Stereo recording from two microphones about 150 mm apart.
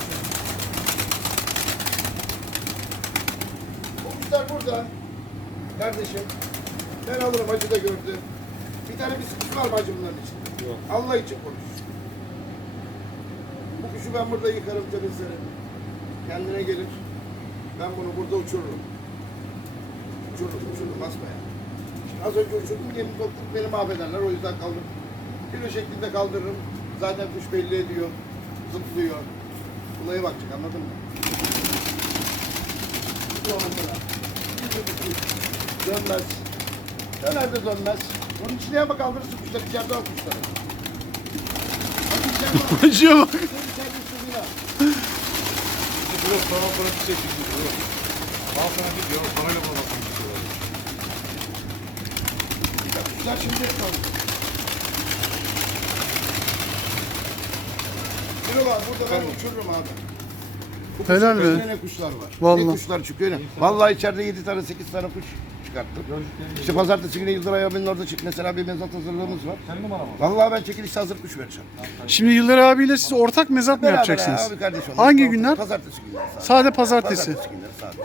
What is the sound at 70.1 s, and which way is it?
Speech, 15° right (ahead or behind).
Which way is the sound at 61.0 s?
25° right (ahead or behind).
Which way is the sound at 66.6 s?
10° right (ahead or behind).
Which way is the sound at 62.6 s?
20° right (ahead or behind).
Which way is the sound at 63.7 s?
Centre (ahead or behind).